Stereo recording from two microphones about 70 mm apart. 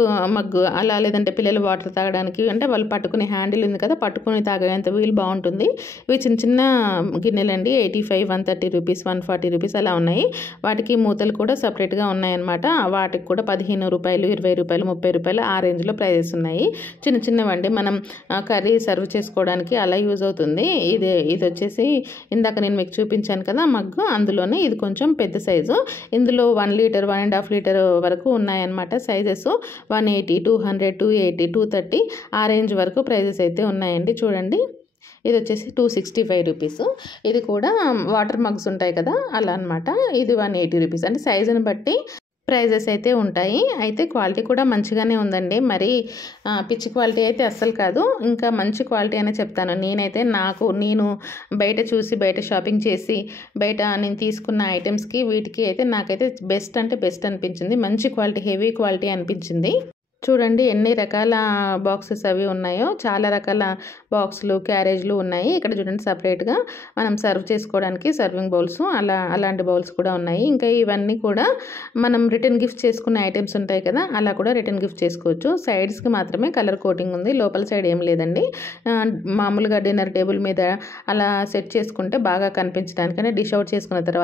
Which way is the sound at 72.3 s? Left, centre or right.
Left.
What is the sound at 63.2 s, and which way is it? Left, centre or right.
Speech, left.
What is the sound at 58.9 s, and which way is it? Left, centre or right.
A woman's voice, left.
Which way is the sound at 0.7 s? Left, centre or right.
Left.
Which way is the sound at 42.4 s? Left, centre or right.
Left.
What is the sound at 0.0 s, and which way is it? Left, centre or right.
A woman's voice, left.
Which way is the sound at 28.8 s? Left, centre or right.
Left.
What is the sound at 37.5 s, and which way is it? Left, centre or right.
A woman's voice, left.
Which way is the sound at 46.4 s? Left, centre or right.
Left.